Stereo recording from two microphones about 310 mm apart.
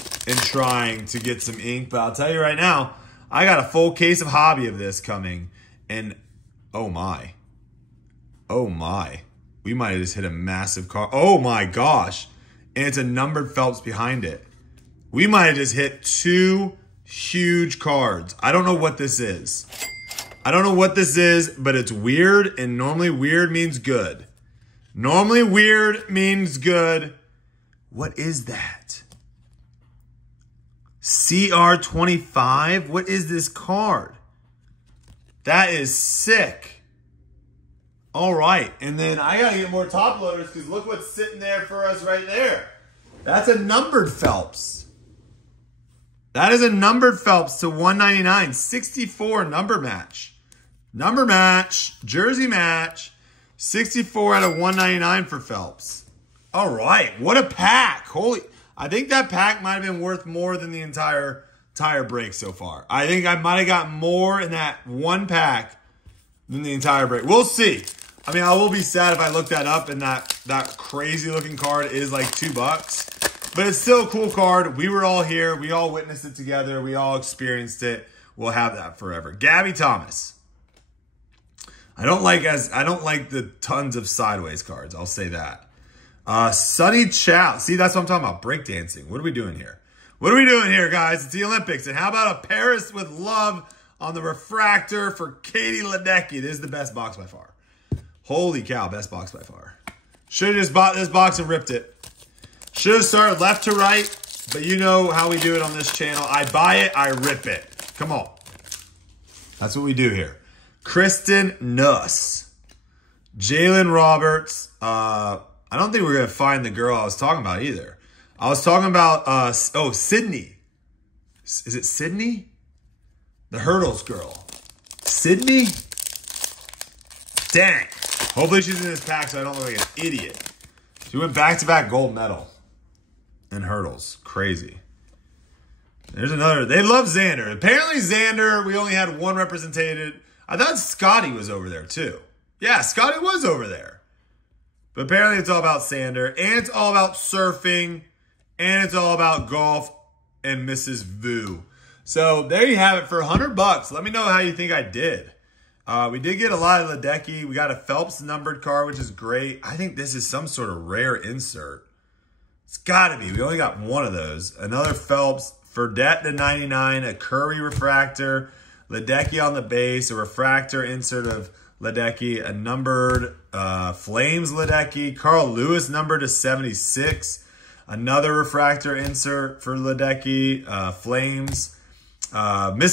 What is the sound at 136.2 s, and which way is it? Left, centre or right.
Speech, centre.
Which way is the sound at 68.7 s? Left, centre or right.
Centre.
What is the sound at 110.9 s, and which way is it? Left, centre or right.
Speech, centre.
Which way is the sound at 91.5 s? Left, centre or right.
Centre.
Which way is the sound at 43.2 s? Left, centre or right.
Centre.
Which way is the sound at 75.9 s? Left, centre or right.
Centre.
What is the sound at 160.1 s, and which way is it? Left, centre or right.
Speech, centre.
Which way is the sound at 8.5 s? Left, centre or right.
Centre.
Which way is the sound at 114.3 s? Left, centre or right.
Centre.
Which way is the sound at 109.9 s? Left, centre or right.
Centre.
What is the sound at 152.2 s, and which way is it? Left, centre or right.
A man's voice, centre.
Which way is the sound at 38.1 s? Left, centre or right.
Centre.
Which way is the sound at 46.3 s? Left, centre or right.
Centre.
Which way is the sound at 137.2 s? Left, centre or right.
Centre.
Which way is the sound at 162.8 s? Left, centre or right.
Centre.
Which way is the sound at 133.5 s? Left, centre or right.
Centre.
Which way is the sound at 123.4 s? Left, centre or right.
Centre.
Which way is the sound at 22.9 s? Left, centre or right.
Centre.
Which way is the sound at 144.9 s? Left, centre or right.
Centre.